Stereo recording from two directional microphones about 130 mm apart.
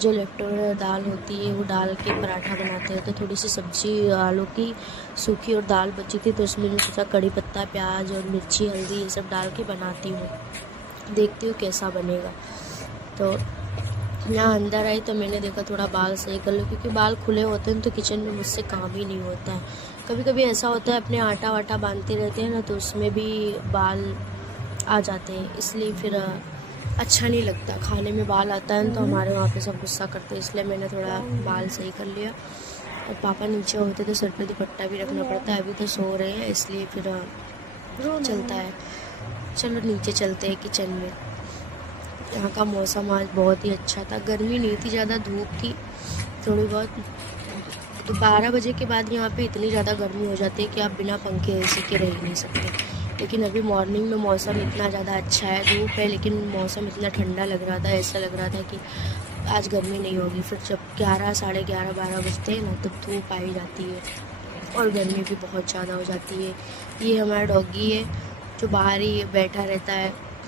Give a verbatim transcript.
जो लेफ्टोवर दाल होती है वो डाल के पराठा बनाते हैं। तो थोड़ी सी सब्जी आलू की सूखी और दाल बची थी तो इसमें सोचा कड़ी पत्ता प्याज और मिर्ची हल्दी ये सब डाल के बनाती हूँ, देखती हूँ कैसा बनेगा। तो यहाँ अंदर आई तो मैंने देखा थोड़ा बाल सही कर लो, क्योंकि बाल खुले होते हैं तो किचन में मुझसे काम ही नहीं होता है। कभी कभी ऐसा होता है अपने आटा वाटा बांधते रहते हैं ना तो उसमें भी बाल आ जाते हैं, इसलिए फिर अच्छा नहीं लगता। खाने में बाल आता है तो हमारे वहाँ पे सब गुस्सा करते हैं, इसलिए मैंने थोड़ा बाल सही कर लिया। और पापा नीचे होते तो सर पे दुपट्टा भी रखना पड़ता है, अभी तो सो रहे हैं इसलिए फिर चलता है। चलो नीचे चलते हैं किचन में। यहाँ का मौसम आज बहुत ही अच्छा था, गर्मी नहीं थी ज़्यादा, धूप थी थोड़ी बहुत। तो बारह बजे के बाद यहाँ पे इतनी ज़्यादा गर्मी हो जाती है कि आप बिना पंखे एसी के रह नहीं सकते। लेकिन अभी मॉर्निंग में मौसम इतना ज़्यादा अच्छा है, धूप है लेकिन मौसम इतना ठंडा लग रहा था, ऐसा लग रहा था कि आज गर्मी नहीं होगी। फिर जब ग्यारह साढ़े ग्यारह बारह बजते हैं ना तब तो धूप आई जाती है और गर्मी भी बहुत ज़्यादा हो जाती है। ये हमारा डॉगी है जो बाहर ही बैठा रहता है,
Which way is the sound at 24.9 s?
45° right (ahead or behind).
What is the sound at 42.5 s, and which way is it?
Speech, 65° right (ahead or behind).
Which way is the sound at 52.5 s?
15° left (ahead or behind).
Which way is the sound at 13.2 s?
40° right (ahead or behind).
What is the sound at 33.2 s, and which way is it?
Speech, 65° right (ahead or behind).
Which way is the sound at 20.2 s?
45° right (ahead or behind).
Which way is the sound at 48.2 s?
80° right.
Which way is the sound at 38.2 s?
70° right (ahead or behind).